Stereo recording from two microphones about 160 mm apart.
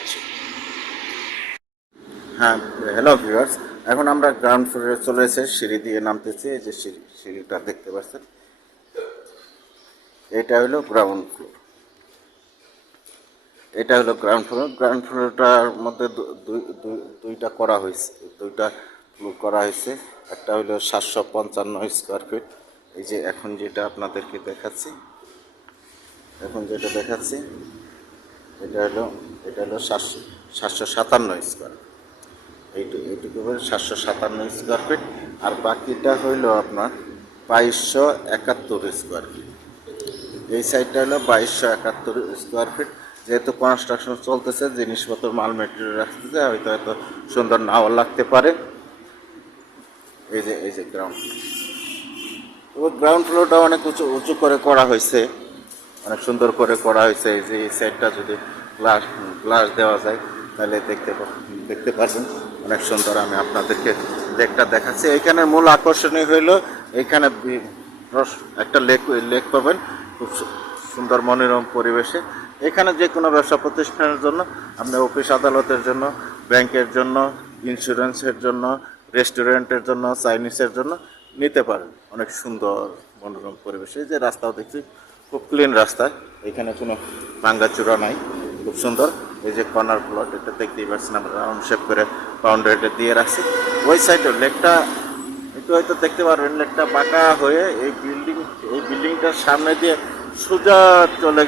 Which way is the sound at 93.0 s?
25° left (ahead or behind).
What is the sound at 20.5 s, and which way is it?
Speech, 35° left (ahead or behind).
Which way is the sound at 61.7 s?
60° left (ahead or behind).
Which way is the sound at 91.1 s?
10° left (ahead or behind).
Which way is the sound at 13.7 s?
15° left (ahead or behind).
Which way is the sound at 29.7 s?
25° left (ahead or behind).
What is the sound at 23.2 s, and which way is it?
Speech, 20° left (ahead or behind).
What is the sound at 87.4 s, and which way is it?
Speech, 20° left (ahead or behind).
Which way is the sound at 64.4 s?
20° left (ahead or behind).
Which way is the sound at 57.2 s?
30° left (ahead or behind).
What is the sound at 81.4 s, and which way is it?
Speech, 25° left (ahead or behind).